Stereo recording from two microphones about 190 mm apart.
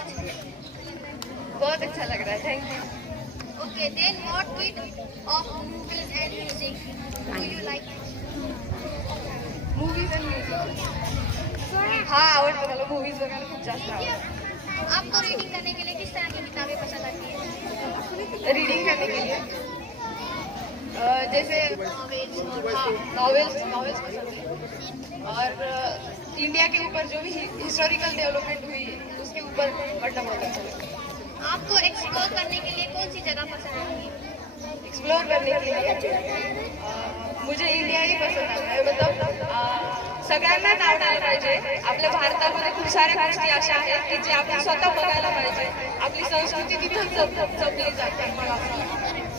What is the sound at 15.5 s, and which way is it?
Speech, 10° right (ahead or behind).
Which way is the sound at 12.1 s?
10° right (ahead or behind).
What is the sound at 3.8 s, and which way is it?
Speech, 10° right (ahead or behind).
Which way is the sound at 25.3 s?
15° right (ahead or behind).